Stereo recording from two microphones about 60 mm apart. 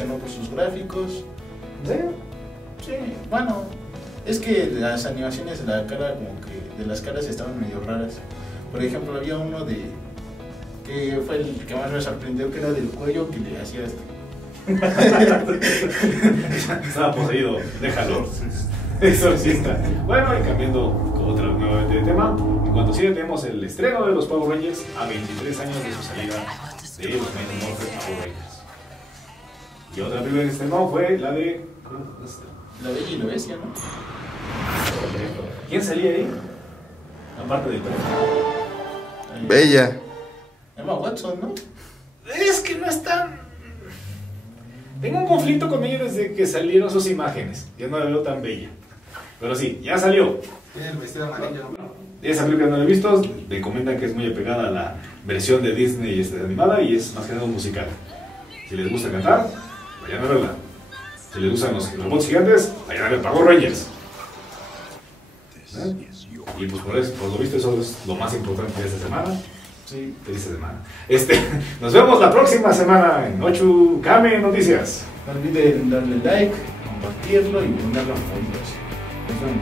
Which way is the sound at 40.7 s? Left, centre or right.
Centre.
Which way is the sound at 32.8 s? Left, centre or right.
Centre.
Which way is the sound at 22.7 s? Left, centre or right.
Centre.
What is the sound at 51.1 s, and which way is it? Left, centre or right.
Speech, left.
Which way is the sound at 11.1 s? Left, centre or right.
Centre.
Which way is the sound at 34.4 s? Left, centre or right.
Centre.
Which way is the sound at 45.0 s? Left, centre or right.
Centre.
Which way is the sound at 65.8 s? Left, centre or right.
Centre.